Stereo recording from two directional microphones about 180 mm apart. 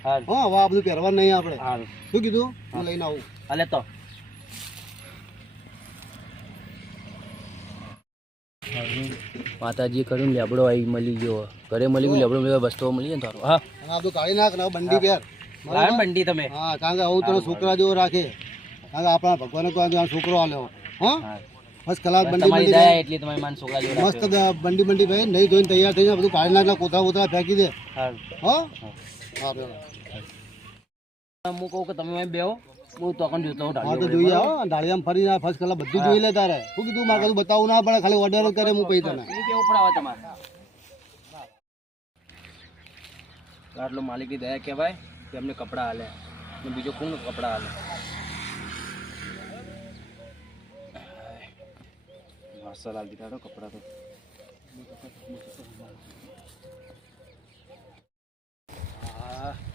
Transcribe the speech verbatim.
હા આ બધું પહેરવા નહીં આપણે. શું કીધું? હું લઈને આવું. હાલે તો માતાજી કર્યું લેબડો આવી મળી ગયો. ઘરે મળી ગયો લેબડો મળી વસ્તુઓ મળી ને તારો. હા આ બધું કાઢી નાખ ને બંડી પહેર. લાવ બંડી તમે. હા કારણ કે હું તને છોકરા જેવો રાખે. કારણ કે આપણા ભગવાને કોઈ છોકરો આલ્યો. હા બસ કલાક બંડી બંડી જાય એટલે તમારી માન છોકરા જેવો મસ્ત બંડી બંડી ભાઈ નહીં ધોઈને તૈયાર થઈ જાય. બધું કાઢી નાખ, કોથળા કોથળા ફેંકી દે. હા હા હા હું કહું કે તમે બેહો, હું તો જોતો હા તો જોઈએ. આવો ડાળિયામાં ફરી જાય ફર્સ્ટ કલાક બધું જોઈ લે તારે. શું કીધું મારે કશું બતાવવું ના પડે, ખાલી ઓર્ડર કરે હું પૈસા તને કેવું પડાવે તમારે. આટલો માલિકી દયા કહેવાય કે અમને કપડાં હાલે ને બીજો કોણ કપડાં હાલે. માર્શલ હાલ દીધા કપડાં તો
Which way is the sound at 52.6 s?
Centre (ahead or behind).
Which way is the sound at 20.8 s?
35° left (ahead or behind).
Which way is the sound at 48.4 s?
80° left.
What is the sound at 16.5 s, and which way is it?
Speech, 5° left (ahead or behind).